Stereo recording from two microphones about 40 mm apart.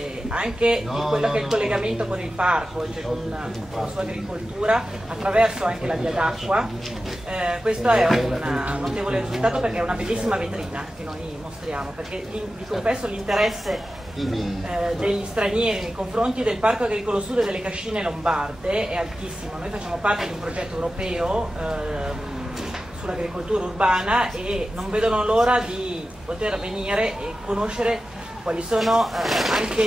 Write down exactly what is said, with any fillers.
Anche no, di quello no, che è il collegamento no, con il parco, cioè con la sua agricoltura, attraverso anche la via d'acqua. Eh, questo è un notevole risultato perché è una bellissima vetrina che noi mostriamo, perché vi confesso l'interesse eh, degli stranieri nei confronti del Parco Agricolo Sud e delle Cascine Lombarde è altissimo. Noi facciamo parte di un progetto europeo eh, sull'agricoltura urbana e non vedono l'ora di poter venire e conoscere quali sono eh, anche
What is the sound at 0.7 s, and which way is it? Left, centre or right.
Speech, centre.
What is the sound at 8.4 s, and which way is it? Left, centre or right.
Speech, right.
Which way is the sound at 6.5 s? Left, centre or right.
Right.